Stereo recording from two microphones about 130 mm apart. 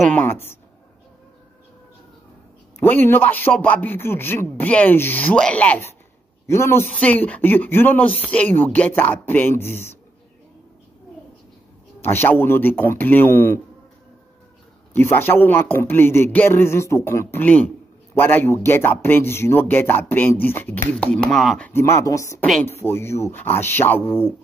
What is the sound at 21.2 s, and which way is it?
Speech, centre (ahead or behind).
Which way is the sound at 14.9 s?
15° left (ahead or behind).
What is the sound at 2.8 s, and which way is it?
A man's voice, 15° left (ahead or behind).